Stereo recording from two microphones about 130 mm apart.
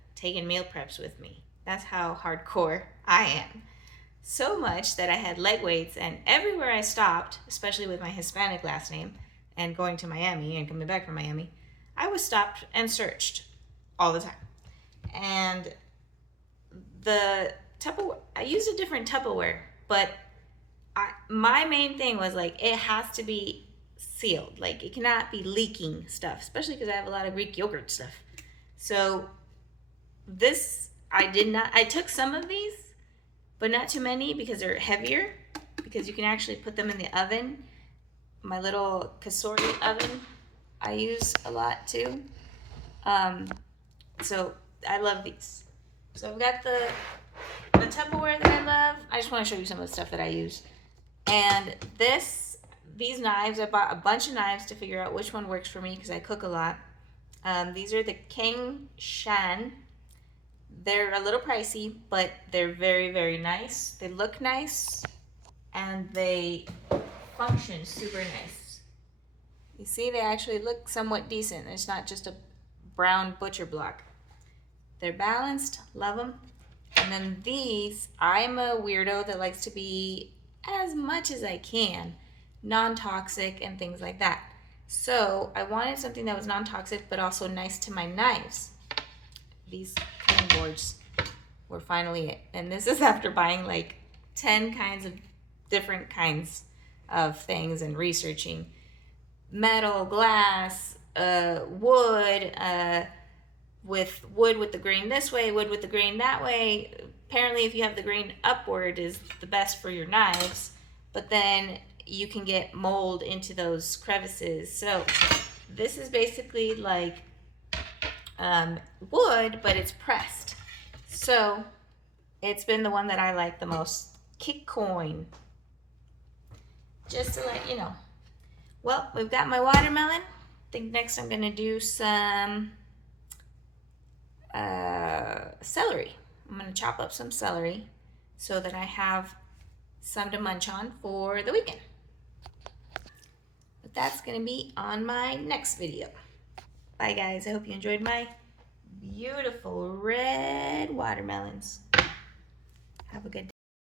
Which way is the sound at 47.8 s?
30° left (ahead or behind).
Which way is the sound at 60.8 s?
35° left (ahead or behind).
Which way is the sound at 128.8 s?
40° left (ahead or behind).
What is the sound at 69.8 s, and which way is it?
Speech, 35° left (ahead or behind).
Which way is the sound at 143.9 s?
40° left (ahead or behind).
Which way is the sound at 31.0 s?
35° left (ahead or behind).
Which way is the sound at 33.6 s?
40° left (ahead or behind).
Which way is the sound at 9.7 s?
35° left (ahead or behind).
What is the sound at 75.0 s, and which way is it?
Speech, 35° left (ahead or behind).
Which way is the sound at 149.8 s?
35° left (ahead or behind).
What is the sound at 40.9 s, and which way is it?
A woman's voice, 40° left (ahead or behind).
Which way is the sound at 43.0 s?
45° left (ahead or behind).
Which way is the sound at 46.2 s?
35° left (ahead or behind).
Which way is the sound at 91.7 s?
35° left (ahead or behind).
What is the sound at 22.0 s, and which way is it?
A woman's voice, 40° left (ahead or behind).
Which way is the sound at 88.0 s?
30° left (ahead or behind).